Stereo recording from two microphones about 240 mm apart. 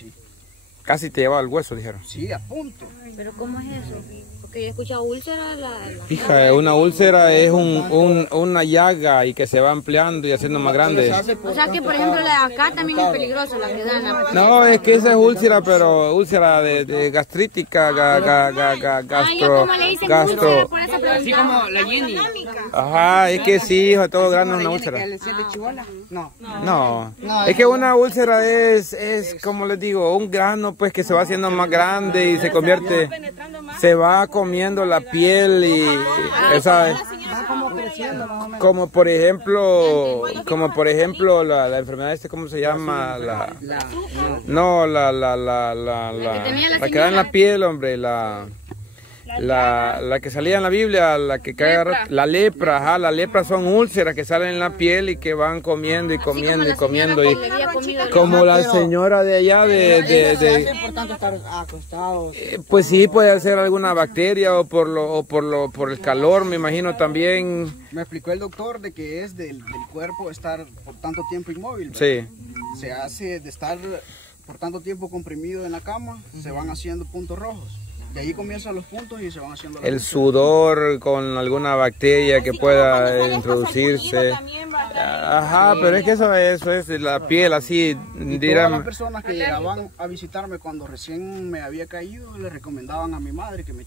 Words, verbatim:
Sí. Casi te llevaba el hueso, dijeron. Sí, a punto. ¿Pero cómo es eso? Porque yo he escuchado úlcera. La, la... Hija, una úlcera es un, un, una llaga y que se va ampliando y haciendo más grande. O sea que, por ejemplo, la de acá también es peligrosa, la que dan. La... No, es que esa es úlcera, pero úlcera de, de gastrítica, ga, ga, ga, ga, gastro, gastro. Así como la Jenny. Ajá, es que sí, hijo, todo grande es una úlcera. No. No, es que una úlcera es, es, como les digo, un grano pues que se va haciendo más grande y se convierte, se va comiendo la piel y, ¿sabes? Como por ejemplo, como por ejemplo la, la enfermedad este, ¿cómo se llama? La, no, la, la, la, la, la, la que da en la piel, hombre, la... La, la que salía en la Biblia, la que cae, la lepra, ajá, la lepra son úlceras que salen en la piel y que van comiendo y comiendo y comiendo y como la señora de allá de, de, de eh, pues sí, puede ser alguna bacteria o por lo, o por lo, por el calor, me imagino también. Me explicó el doctor de que es del, del cuerpo estar por tanto tiempo inmóvil, ¿verdad? Sí. Se hace de estar por tanto tiempo comprimido en la cama, uh-huh. Se van haciendo puntos rojos. De ahí comienzan los puntos y se van haciendo... El sudor con alguna bacteria así que pueda introducirse. Ajá, sí. Pero es que eso, eso es la piel así. Y dirán... Todas las personas que llegaban a visitarme cuando recién me había caído, le recomendaban a mi madre que me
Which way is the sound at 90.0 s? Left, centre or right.
Centre.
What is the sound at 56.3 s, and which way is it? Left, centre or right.
Speech, left.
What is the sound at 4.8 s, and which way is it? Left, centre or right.
Speech, left.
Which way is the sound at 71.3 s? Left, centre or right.
Centre.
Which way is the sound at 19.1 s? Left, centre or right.
Left.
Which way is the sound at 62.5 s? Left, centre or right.
Centre.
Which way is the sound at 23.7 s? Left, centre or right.
Centre.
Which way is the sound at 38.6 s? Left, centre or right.
Centre.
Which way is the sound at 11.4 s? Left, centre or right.
Centre.